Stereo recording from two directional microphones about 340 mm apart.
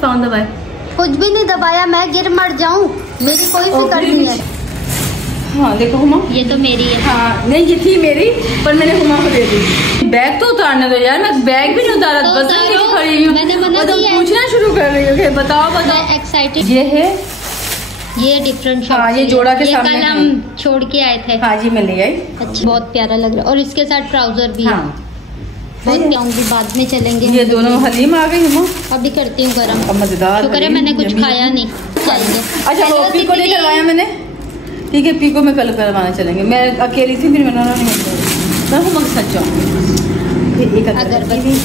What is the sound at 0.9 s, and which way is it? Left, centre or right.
A woman's voice, centre.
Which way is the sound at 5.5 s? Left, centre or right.
Centre.